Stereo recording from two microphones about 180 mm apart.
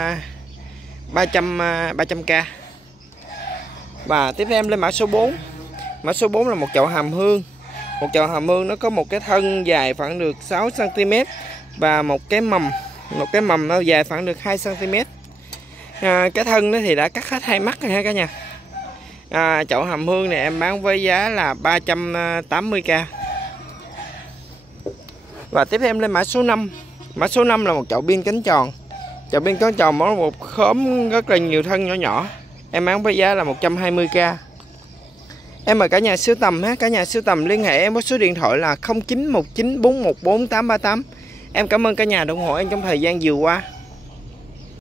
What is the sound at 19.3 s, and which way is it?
Speech, centre (ahead or behind).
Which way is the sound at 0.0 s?
Centre (ahead or behind).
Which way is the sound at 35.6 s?
15° left (ahead or behind).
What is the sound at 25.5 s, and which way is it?
Speech, centre (ahead or behind).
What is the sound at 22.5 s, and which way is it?
Speech, 5° left (ahead or behind).